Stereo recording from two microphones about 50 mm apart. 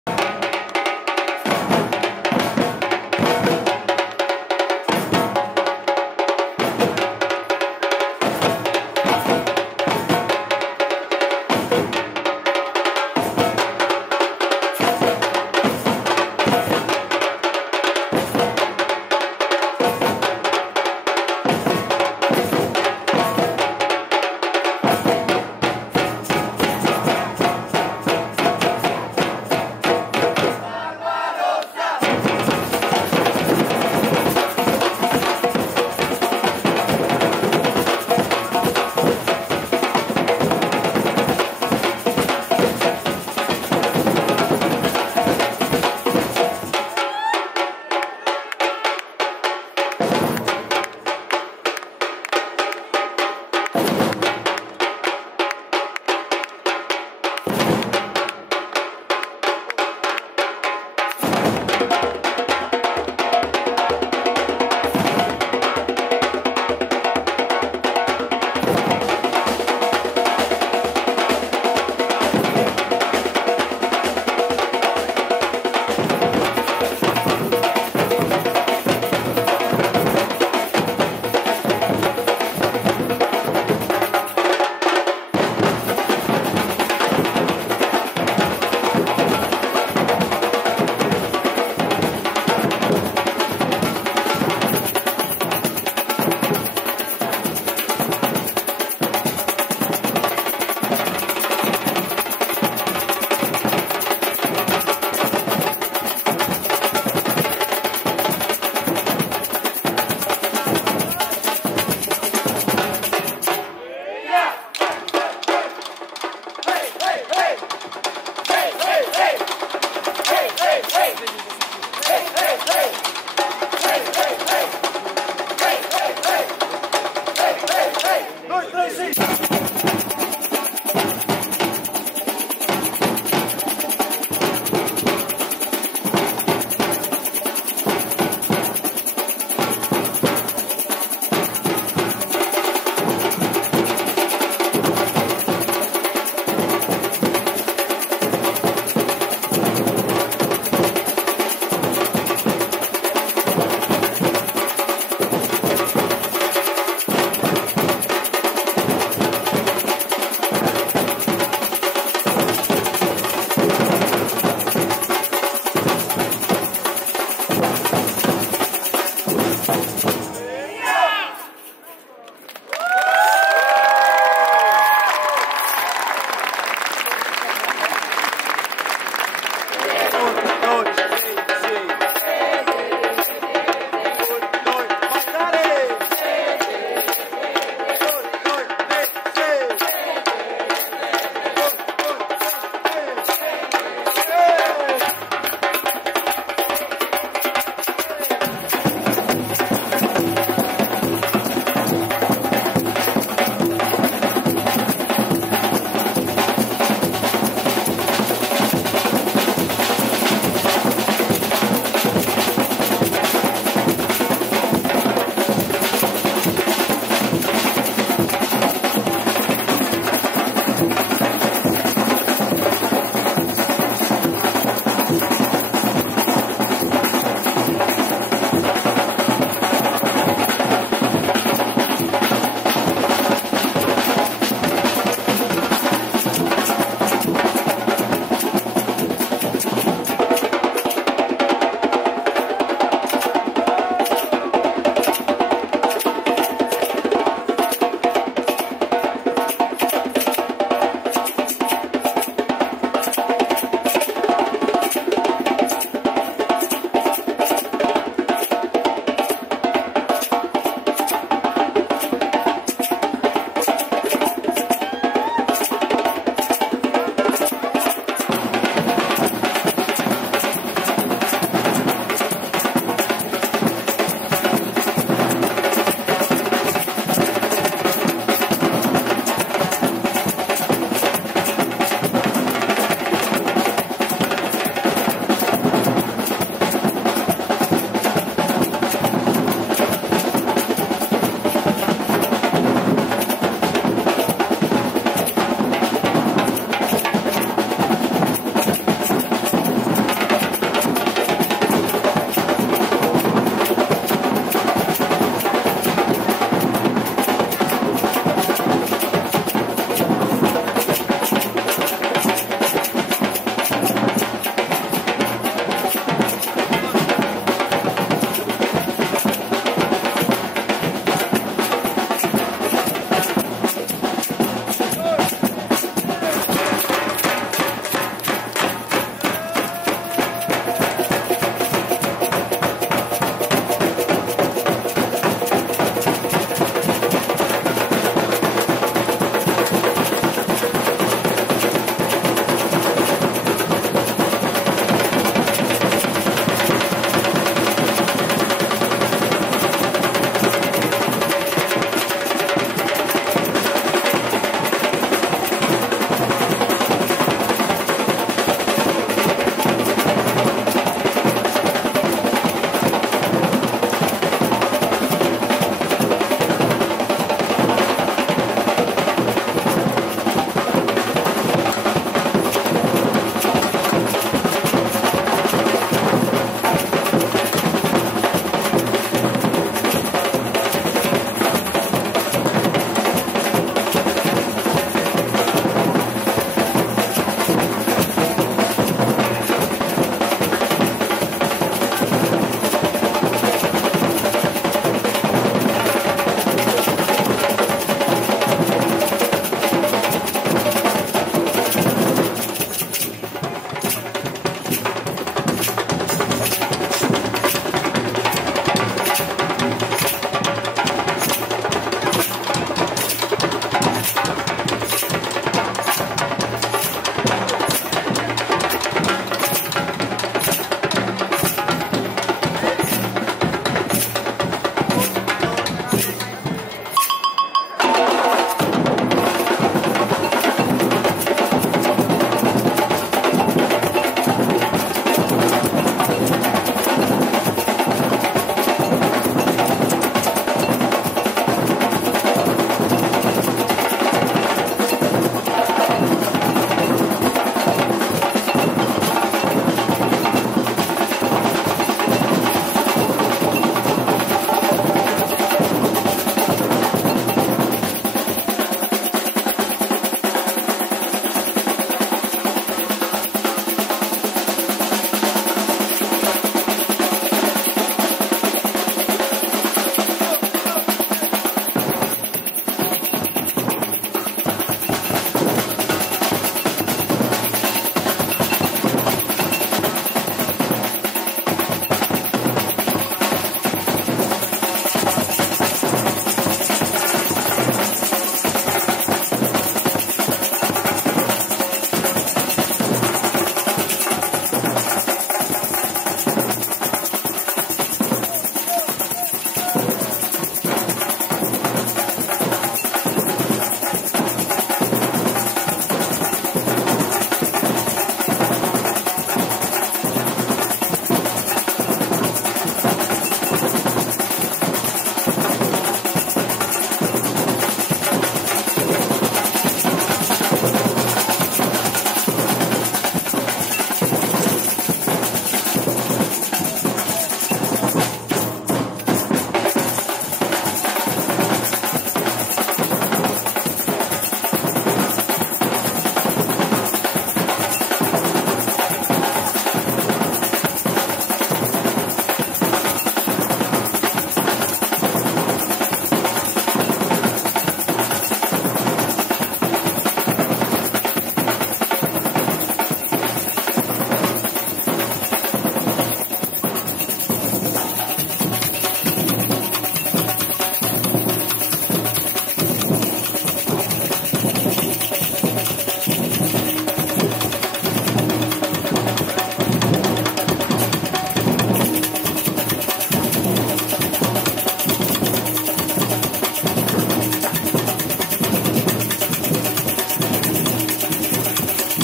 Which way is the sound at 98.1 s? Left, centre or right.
Centre.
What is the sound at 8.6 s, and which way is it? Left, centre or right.
Music, centre.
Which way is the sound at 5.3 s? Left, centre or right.
Centre.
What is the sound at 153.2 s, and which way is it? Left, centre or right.
Music, centre.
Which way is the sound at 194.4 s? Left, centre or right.
Centre.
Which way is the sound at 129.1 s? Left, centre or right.
Left.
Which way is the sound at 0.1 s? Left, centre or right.
Centre.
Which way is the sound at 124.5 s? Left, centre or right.
Centre.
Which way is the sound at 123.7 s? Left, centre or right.
Centre.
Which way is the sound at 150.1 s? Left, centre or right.
Centre.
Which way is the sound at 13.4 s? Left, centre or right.
Centre.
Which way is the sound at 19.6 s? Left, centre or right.
Left.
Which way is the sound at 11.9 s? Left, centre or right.
Centre.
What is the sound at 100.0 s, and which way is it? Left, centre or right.
Music, centre.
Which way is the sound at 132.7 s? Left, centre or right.
Centre.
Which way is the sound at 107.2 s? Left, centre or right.
Left.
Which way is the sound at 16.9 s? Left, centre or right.
Centre.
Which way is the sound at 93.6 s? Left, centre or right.
Centre.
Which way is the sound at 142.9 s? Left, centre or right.
Centre.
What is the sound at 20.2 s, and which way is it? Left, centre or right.
Music, centre.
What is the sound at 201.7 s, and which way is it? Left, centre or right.
Music, left.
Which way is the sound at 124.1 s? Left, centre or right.
Centre.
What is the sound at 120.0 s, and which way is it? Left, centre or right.
Music, centre.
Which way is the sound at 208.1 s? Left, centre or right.
Centre.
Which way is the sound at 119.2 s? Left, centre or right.
Centre.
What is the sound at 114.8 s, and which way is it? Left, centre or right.
Music, centre.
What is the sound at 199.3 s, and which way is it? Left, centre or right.
Music, left.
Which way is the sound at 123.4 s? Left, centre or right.
Centre.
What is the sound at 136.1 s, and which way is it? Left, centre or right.
Music, centre.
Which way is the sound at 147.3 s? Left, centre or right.
Centre.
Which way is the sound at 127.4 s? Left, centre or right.
Centre.